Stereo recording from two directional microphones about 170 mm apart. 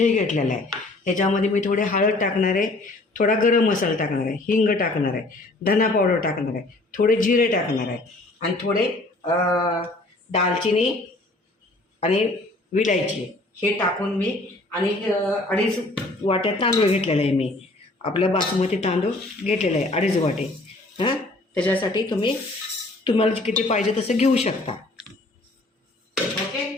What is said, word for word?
हे घेतलेलं आहे. ह्याच्यामध्ये मी थोडे हळद टाकणार आहे, थोडा गरम मसाला टाकणार आहे, हिंग टाकणार आहे, धना पावडर टाकणार आहे, थोडे जिरे टाकणार आहे आणि थोडे दालचिनी आणि विलायची हे टाकून मी आणि अडीच वाट्या तांदूळ घेतलेला आहे. मी आपल्या बासमती तांदूळ घेतलेला आहे अडीच वाटे. हां, त्याच्यासाठी तुम्ही तुम्हाला किती पाहिजे तसं घेऊ शकता. ओके.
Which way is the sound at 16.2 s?
35° left (ahead or behind).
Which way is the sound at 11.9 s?
35° left (ahead or behind).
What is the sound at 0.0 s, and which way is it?
A man's voice, 45° left (ahead or behind).